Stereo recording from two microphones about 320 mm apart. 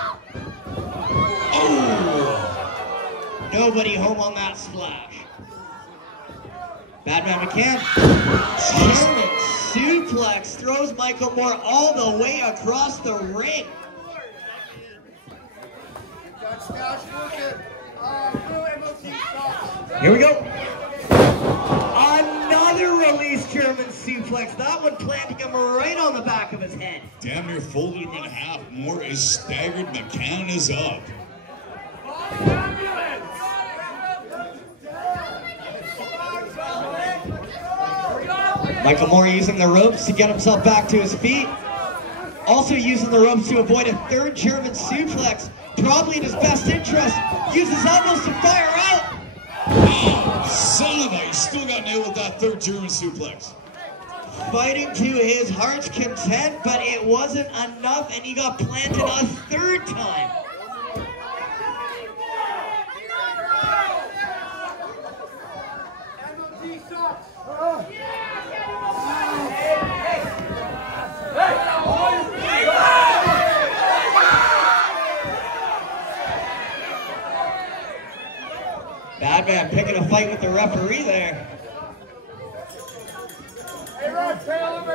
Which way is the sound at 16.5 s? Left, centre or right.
Left.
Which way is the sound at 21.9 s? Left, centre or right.
Left.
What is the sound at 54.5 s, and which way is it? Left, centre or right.
A man's voice, left.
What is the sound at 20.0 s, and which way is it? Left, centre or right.
Speech, left.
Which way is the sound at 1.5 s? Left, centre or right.
Left.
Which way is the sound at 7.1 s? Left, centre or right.
Left.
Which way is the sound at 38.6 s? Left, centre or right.
Left.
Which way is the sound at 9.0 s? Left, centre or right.
Left.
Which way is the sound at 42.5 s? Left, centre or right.
Left.